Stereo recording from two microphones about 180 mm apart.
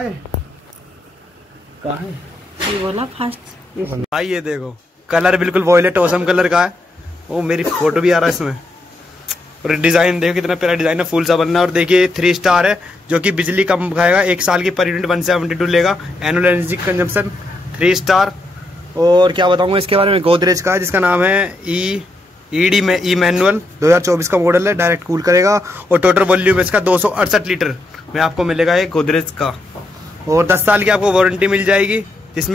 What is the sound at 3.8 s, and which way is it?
A man's voice, 5° right (ahead or behind).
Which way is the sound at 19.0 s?
25° right (ahead or behind).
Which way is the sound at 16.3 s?
10° right (ahead or behind).